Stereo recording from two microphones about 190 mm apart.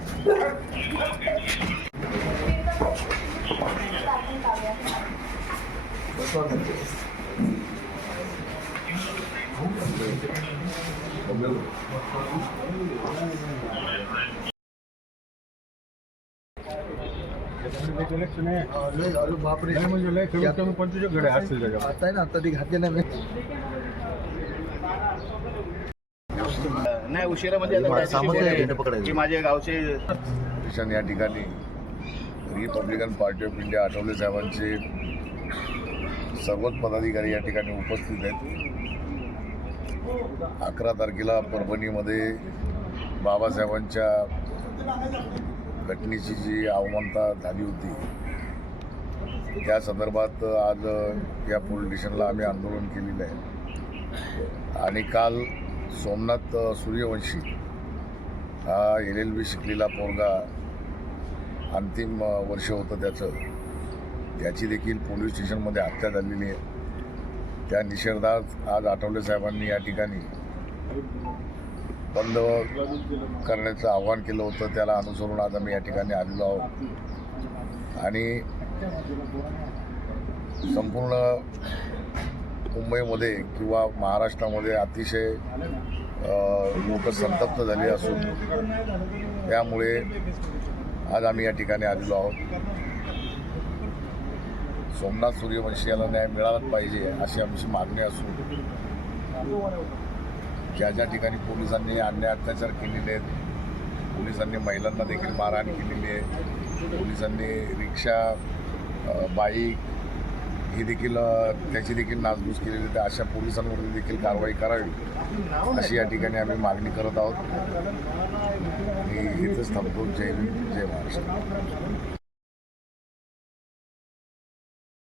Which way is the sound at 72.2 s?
15° left (ahead or behind).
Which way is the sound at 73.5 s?
Centre (ahead or behind).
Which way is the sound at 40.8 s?
15° left (ahead or behind).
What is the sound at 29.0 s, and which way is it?
Speech, 5° left (ahead or behind).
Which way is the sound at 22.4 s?
35° right (ahead or behind).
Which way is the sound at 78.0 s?
10° left (ahead or behind).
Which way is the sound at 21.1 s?
75° right (ahead or behind).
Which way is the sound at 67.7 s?
10° left (ahead or behind).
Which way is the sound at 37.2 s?
5° left (ahead or behind).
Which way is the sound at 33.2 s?
10° left (ahead or behind).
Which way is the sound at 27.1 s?
5° right (ahead or behind).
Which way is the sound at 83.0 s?
5° left (ahead or behind).